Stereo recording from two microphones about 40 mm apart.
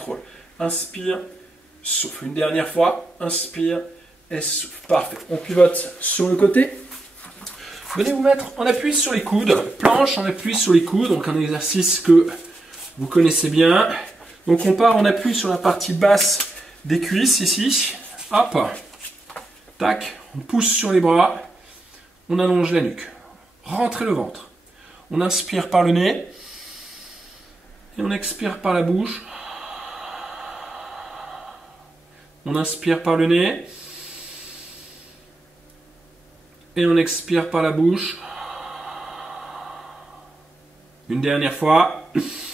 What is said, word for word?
Inspire, souffle une dernière fois, inspire et souffle. Parfait. On pivote sur le côté. Venez vous mettre en appui sur les coudes, planche en appui sur les coudes, donc un exercice que vous connaissez bien. Donc on part en appui sur la partie basse des cuisses ici. Hop, tac, on pousse sur les bras, on allonge la nuque, rentrez le ventre. On inspire par le nez et on expire par la bouche. On inspire par le nez et on expire par la bouche. Une dernière fois.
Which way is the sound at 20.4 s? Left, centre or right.
Right.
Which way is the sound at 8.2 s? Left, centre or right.
Right.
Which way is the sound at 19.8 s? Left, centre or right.
Centre.